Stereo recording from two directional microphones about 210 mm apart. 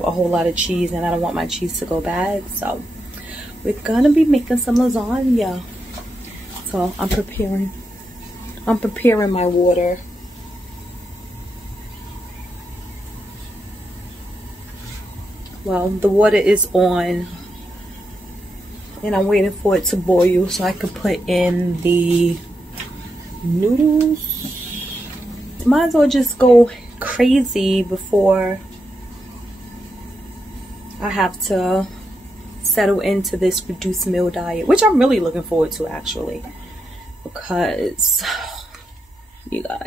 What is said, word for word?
a whole lot of cheese and I don't want my cheese to go bad. So we're gonna be making some lasagna. So I'm preparing I'm preparing my water. Well, the water is on and I'm waiting for it to boil so I can put in the noodles. Might as well just go crazy before I have to settle into this reduced meal diet, which I'm really looking forward to actually, because you guys,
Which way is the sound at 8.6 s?
5° left (ahead or behind).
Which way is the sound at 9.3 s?
30° left (ahead or behind).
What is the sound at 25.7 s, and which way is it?
Speech, centre (ahead or behind).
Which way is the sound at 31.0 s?
Centre (ahead or behind).